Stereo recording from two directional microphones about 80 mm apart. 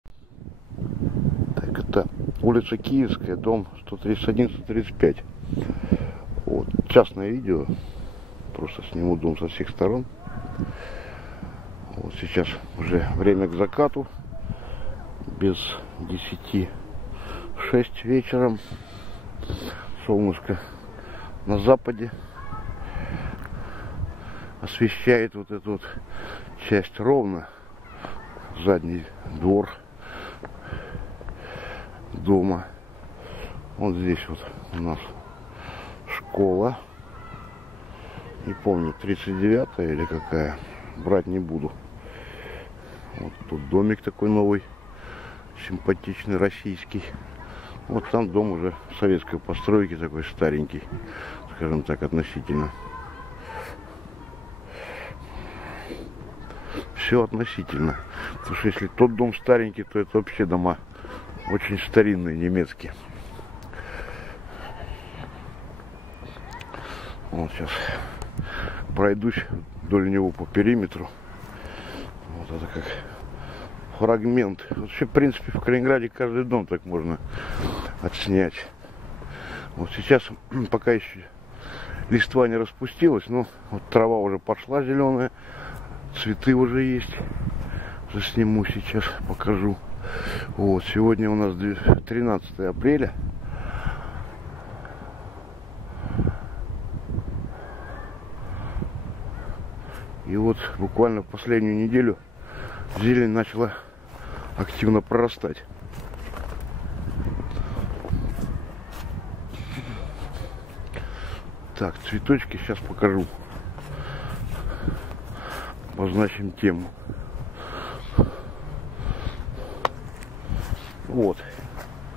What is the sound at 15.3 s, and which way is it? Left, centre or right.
Speech, right.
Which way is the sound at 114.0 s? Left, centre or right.
Centre.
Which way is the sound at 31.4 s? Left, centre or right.
Centre.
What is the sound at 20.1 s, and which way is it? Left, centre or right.
Speech, right.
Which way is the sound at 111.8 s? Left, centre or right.
Centre.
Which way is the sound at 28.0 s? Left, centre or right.
Right.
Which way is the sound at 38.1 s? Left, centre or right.
Centre.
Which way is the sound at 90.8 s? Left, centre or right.
Centre.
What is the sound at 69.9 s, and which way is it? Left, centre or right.
Speech, centre.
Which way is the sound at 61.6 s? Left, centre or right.
Centre.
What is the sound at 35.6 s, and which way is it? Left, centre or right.
Gasp, centre.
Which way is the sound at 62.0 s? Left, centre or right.
Centre.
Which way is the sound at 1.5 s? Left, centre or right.
Centre.